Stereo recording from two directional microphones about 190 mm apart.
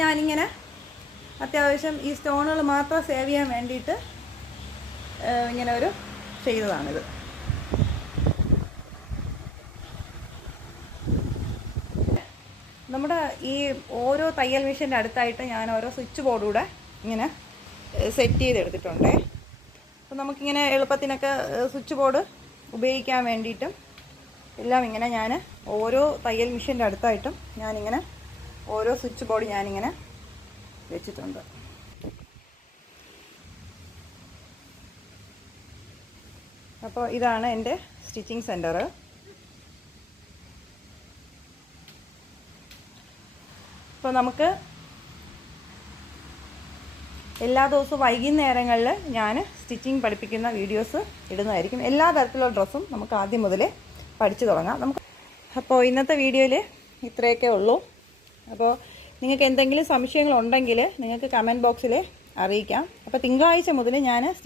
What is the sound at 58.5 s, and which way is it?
A woman's voice, 45° left (ahead or behind).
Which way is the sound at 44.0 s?
5° left (ahead or behind).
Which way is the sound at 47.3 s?
10° left (ahead or behind).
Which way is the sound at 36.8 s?
5° left (ahead or behind).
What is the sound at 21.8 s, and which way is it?
Speech, 5° left (ahead or behind).